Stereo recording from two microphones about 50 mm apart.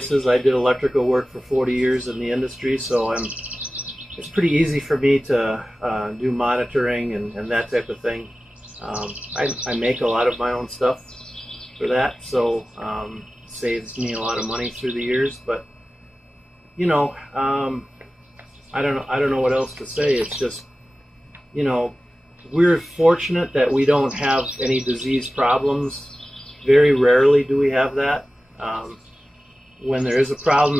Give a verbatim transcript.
I did electrical work for forty years in the industry, so I'm it's pretty easy for me to uh, do monitoring and, and that type of thing. Um, I, I make a lot of my own stuff for that, so um, saves me a lot of money through the years. But you know, um, I don't know. I don't know what else to say. It's just, you know, we're fortunate that we don't have any disease problems. Very rarely do we have that. Um, when there is a problem,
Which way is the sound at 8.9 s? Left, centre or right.
Right.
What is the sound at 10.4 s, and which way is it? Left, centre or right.
Speech, centre.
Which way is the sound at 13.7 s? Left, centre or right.
Right.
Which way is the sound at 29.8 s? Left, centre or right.
Centre.